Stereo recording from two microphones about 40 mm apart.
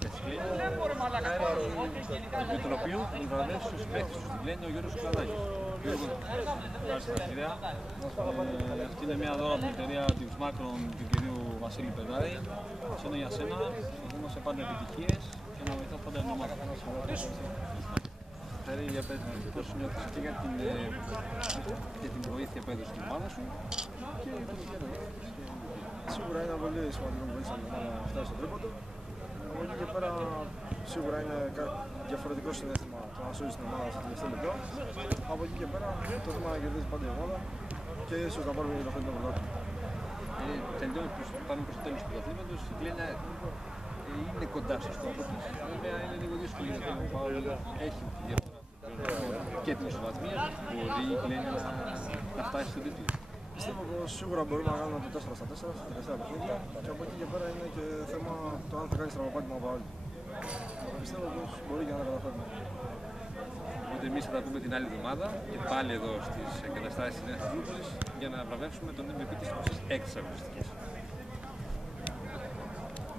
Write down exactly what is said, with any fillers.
Με τον οποίο τον βραβεύσει στους παίκτες του. Την κλαίνει ο Γιώργος Κλαδάκης. Γιώργο, ευχαριστώ τα κυρία. Αυτή είναι μια δώρα από την εταιρεία Tips Macron του κυρίου Βασίλη Πεδάρη. Αυτό είναι για σένα. Είμαστε πάντα επιτυχίες και να βοηθάς πάντα την ομάδα. Φέρει για πέντε πώς νιώθεις και για την, για την βοήθεια που έδωσε στην ομάδα σου και για το δικαίωμα. Σίγουρα είναι ένα πολύ σημαντικό που βοήθησαν να φτάσει στο τρίποντο. Από εκεί και πέρα σίγουρα είναι διαφορετικό συναίσθημα το να σώζεις την ομάδα στο τελευταίο λεπτό. Από εκεί και πέρα το θέμα να κερδίζει πάντα η ομάδα και ίσως να πάρουμε το φετινό πρωτάθλημα. Τελειώνει, πάμε προς το τέλος του πρωταθλήματος. Η Κλένα είναι κοντά στο στόχο της. Βέβαια είναι λίγο δύσκολο γιατί ο Παύλος έχει διαφορά και την ισοβαθμία που μπορεί η Κλένα να φτάσει στον τίτλο. Πιστεύω πως σίγουρα μπορούμε να κάνουμε το τέσσερα στα τέσσερα στα τελευταία παιχνίδια και από εκεί και πέρα είναι και θέμα το αν θα κάνει στραβοπάτημα από άλλη. Πιστεύω πως μπορεί και να τα καταφέρουμε. Οπότε εμείς θα τα πούμε την άλλη εβδομάδα και πάλι εδώ στις εγκαταστάσεις της Νέας Τριπολής για να βραβεύσουμε τον εμ βι πι της εικοστής έκτης αγωνιστικής.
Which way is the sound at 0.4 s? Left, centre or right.
Centre.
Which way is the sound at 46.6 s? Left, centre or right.
Right.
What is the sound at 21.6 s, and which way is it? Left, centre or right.
Speech, centre.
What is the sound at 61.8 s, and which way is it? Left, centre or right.
A man's voice, centre.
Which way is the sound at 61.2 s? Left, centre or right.
Centre.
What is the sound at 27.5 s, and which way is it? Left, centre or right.
Speech, right.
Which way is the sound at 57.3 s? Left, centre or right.
Right.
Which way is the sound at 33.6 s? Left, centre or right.
Centre.